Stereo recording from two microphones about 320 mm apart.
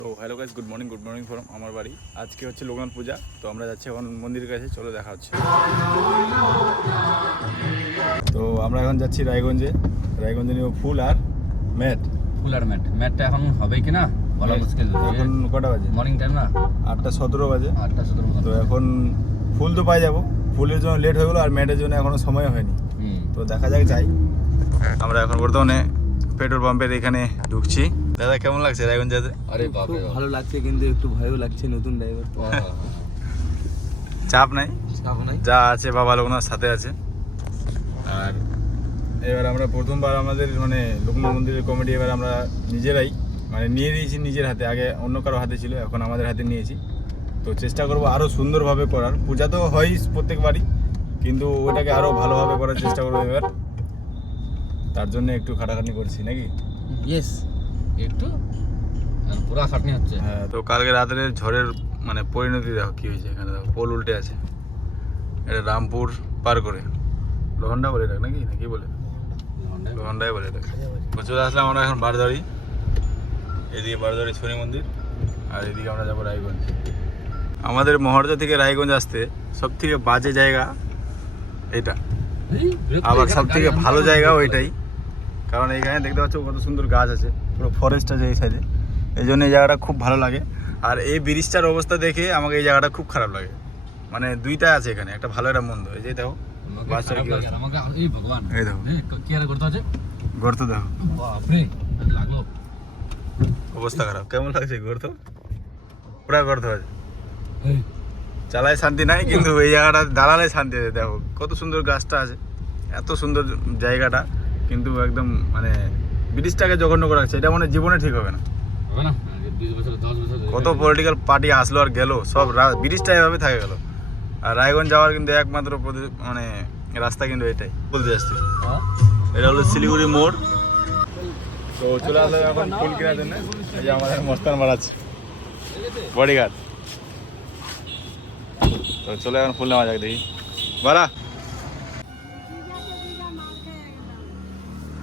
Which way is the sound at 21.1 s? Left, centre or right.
Centre.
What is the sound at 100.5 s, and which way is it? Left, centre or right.
Speech, centre.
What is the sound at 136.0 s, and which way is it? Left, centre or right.
Speech, centre.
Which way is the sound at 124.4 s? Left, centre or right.
Centre.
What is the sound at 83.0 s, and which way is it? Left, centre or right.
A man's voice, centre.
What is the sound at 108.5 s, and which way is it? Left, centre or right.
A man's voice, centre.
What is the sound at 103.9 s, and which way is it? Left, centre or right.
Speech, centre.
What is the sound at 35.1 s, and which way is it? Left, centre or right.
Speech, centre.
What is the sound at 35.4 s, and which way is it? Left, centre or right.
Speech, centre.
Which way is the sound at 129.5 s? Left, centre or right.
Centre.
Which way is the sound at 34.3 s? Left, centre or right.
Centre.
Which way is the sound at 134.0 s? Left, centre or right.
Centre.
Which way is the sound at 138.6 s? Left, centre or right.
Centre.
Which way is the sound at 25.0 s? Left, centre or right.
Centre.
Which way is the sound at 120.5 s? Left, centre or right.
Centre.